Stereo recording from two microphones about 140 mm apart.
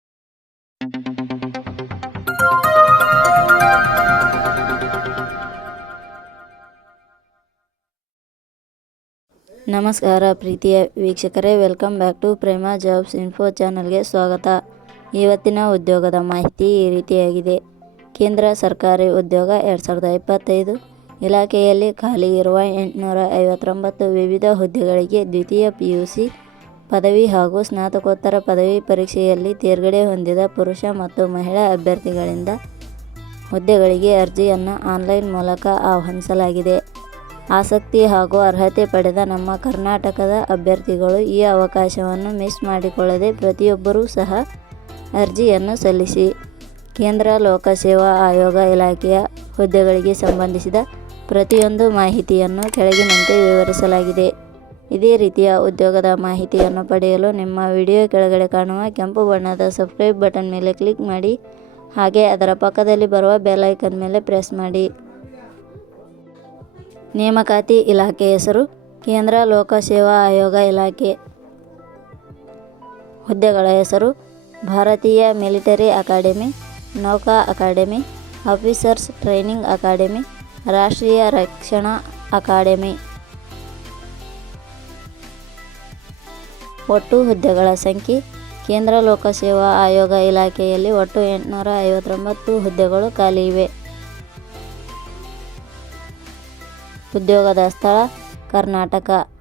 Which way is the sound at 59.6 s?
65° right (ahead or behind).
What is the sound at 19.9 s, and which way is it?
A woman's voice, 60° right (ahead or behind).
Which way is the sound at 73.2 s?
65° right (ahead or behind).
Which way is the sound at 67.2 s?
70° right (ahead or behind).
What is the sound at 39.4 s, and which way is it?
Speech, 55° right (ahead or behind).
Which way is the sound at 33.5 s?
65° right (ahead or behind).